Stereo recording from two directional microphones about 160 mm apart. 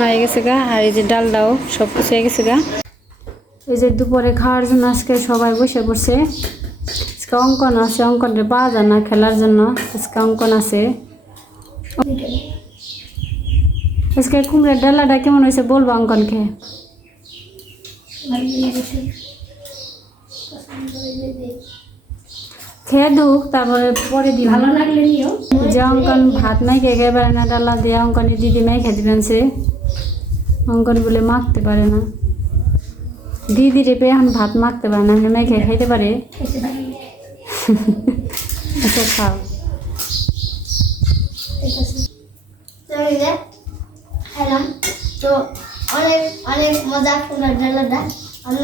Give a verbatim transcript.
হয়ে গেছে গা। আর এই যে ডালটাও সব কিছু হয়ে গেছে গা। এই যে দুপুরে খাওয়ার জন্য আজকে সবাই বসে পড়ছে। আজকে অঙ্কন আছে, অঙ্কনটা পাওয়া যায় না খেলার জন্য, আজকে অঙ্কন আছে। আজকে কুমড়ার ডালাটা কেমন হয়েছে বলবো অঙ্কনকে। খেয়ে দুক তারপরে পরে দিই, ভালো লাগলে নিও। যে অঙ্কন ভাত নাই খেয়ে পারে না, ডালা দিয়ে অঙ্কনের দিদি মেয়ে খেতে পারছে। অঙ্কন বলে মাখতে পারে না, দিদি রেপে এখন ভাত মাখতে পারে না, মেয়ে খেয়ে খাইতে পারে। আচ্ছা খাও। খেলাম তো অনেক অনেক মজা কুমড়ার ডালাটা।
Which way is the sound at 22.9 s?
15° left (ahead or behind).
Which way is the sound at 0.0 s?
10° left (ahead or behind).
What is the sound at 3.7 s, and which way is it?
A woman's voice, 20° left (ahead or behind).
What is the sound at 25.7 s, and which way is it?
A woman's voice, 15° left (ahead or behind).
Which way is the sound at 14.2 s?
15° left (ahead or behind).